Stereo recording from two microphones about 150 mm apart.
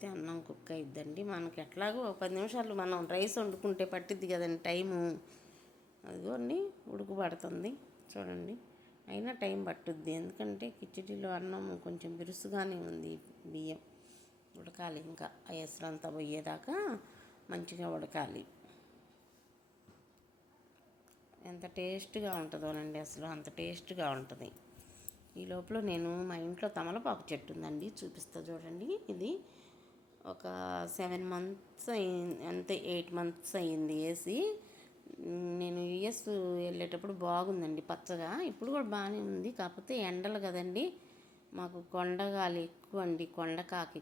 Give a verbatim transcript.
అన్నం కుక్ అయిద్దండి. మనకి ఎట్లాగో పది నిమిషాలు మనం రైస్ వండుకుంటే పట్టిద్ది కదండి టైము. అదిగోండి ఉడుకుపడుతుంది చూడండి. అయినా టైం పట్టుద్ది, ఎందుకంటే కిచిడీలో అన్నం కొంచెం బిరుసుగానే ఉంది. బియ్యం ఉడకాలి, ఇంకా ఆ ఎసరంతా పోయేదాకా మంచిగా ఉడకాలి. ఎంత టేస్ట్గా ఉంటుందోనండి, అసలు అంత టేస్ట్గా ఉంటుంది. ఈ లోపల నేను మా ఇంట్లో తమలపాకు చెట్టు ఉందండి, చూపిస్తా చూడండి. ఇది ఒక సెవెన్ మంత్స్ అయింది, అంతే ఎయిట్ మంత్స్ అయ్యింది వేసి. నేను యుఎస్ వెళ్ళేటప్పుడు బాగుందండి పచ్చగా, ఇప్పుడు కూడా బాగానే ఉంది. కాకపోతే ఎండలు కదండి, మాకు కొండగాలి ఎక్కువ అండి, కొండకాకి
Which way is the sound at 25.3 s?
15° right (ahead or behind).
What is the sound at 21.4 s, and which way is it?
A woman's voice, 10° right (ahead or behind).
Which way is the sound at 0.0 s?
5° left (ahead or behind).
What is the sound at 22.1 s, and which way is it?
A woman's voice, 10° right (ahead or behind).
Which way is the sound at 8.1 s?
20° right (ahead or behind).